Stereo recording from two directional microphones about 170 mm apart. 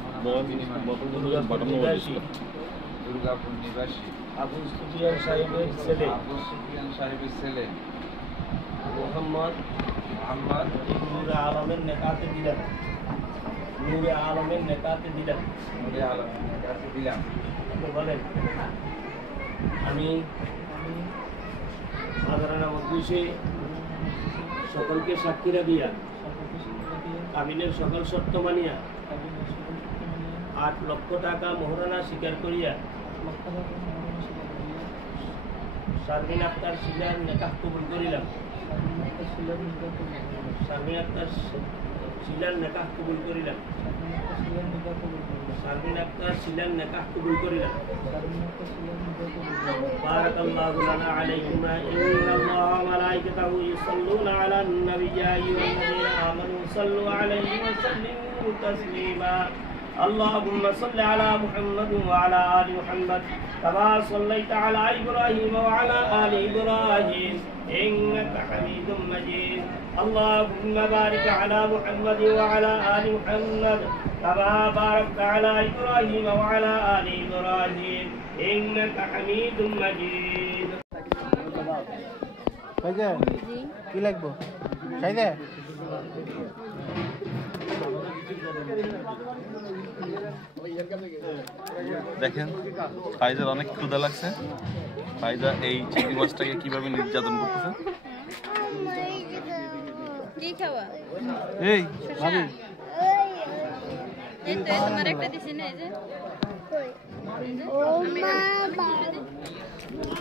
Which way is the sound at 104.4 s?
70° right (ahead or behind).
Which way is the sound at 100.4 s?
70° right (ahead or behind).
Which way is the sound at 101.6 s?
10° left (ahead or behind).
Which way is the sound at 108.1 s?
55° right (ahead or behind).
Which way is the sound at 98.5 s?
60° right (ahead or behind).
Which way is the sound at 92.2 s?
Centre (ahead or behind).